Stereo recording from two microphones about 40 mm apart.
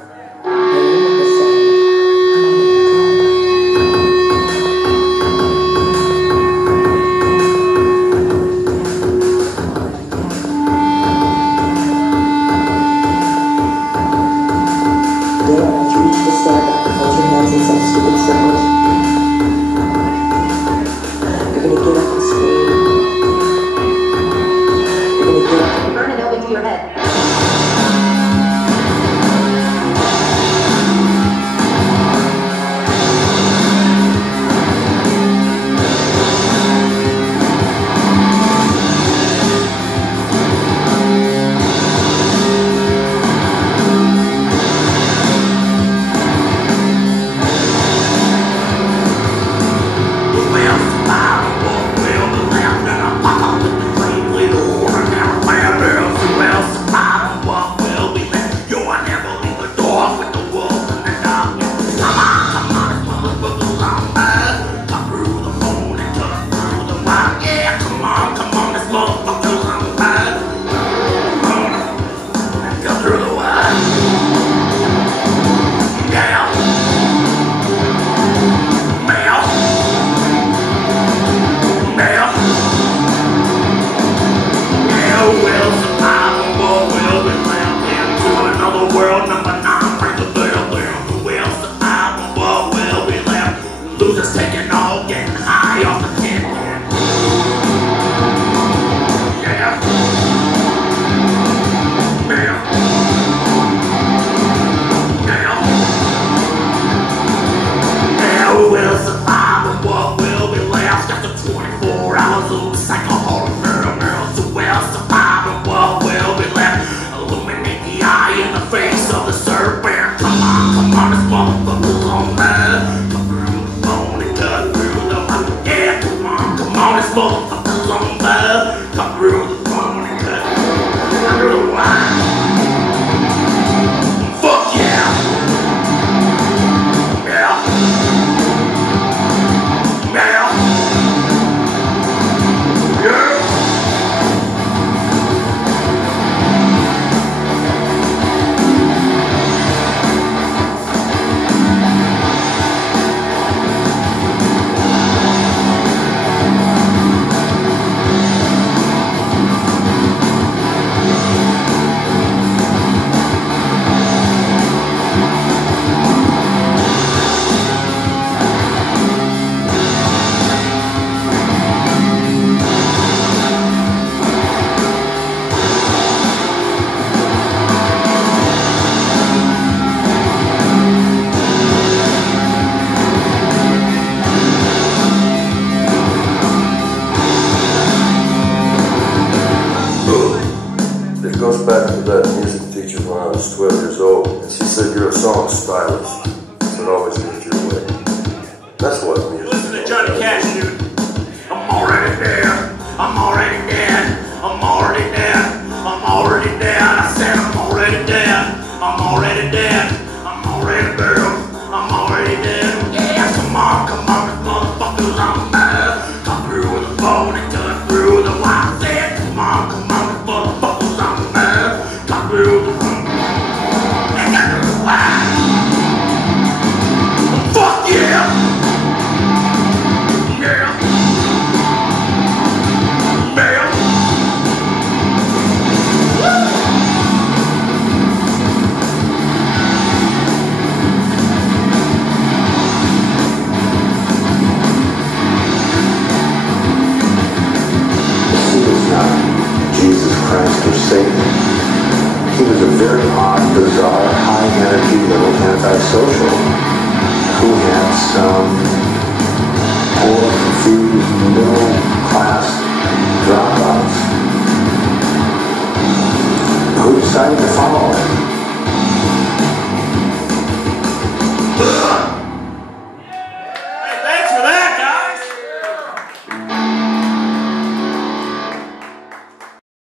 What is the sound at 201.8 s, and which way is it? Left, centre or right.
Music, centre.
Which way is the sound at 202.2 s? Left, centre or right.
Left.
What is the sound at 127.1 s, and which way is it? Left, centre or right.
Music, left.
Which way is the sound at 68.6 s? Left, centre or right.
Centre.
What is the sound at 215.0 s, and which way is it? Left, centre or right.
Music, left.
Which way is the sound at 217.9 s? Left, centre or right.
Left.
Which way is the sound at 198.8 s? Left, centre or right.
Left.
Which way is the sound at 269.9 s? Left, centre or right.
Left.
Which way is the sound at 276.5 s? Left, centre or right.
Centre.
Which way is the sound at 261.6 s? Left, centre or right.
Centre.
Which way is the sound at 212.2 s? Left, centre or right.
Left.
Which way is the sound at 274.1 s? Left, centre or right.
Left.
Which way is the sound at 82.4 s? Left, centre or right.
Left.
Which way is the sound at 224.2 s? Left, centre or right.
Left.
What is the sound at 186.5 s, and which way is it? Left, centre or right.
Music, centre.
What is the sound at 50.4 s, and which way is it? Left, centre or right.
Music, centre.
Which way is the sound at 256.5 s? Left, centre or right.
Left.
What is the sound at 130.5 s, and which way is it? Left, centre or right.
Music, left.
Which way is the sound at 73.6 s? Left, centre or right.
Left.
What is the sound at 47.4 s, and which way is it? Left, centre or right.
Music, left.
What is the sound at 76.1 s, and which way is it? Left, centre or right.
Music, left.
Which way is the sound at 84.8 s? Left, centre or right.
Left.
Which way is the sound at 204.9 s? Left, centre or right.
Left.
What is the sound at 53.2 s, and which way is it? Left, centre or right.
Music, left.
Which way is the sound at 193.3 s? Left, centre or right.
Left.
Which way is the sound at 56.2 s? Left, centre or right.
Centre.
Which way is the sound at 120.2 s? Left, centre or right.
Left.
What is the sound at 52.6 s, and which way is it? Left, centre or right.
Music, centre.